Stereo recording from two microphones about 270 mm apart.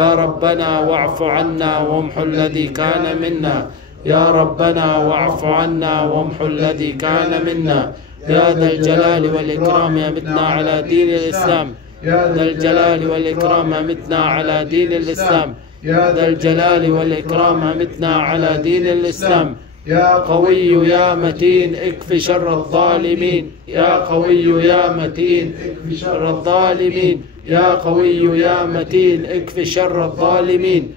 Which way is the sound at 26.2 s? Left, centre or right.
Centre.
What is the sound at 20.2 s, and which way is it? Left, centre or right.
A man's voice, centre.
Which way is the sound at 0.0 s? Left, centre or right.
Centre.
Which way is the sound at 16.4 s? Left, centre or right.
Centre.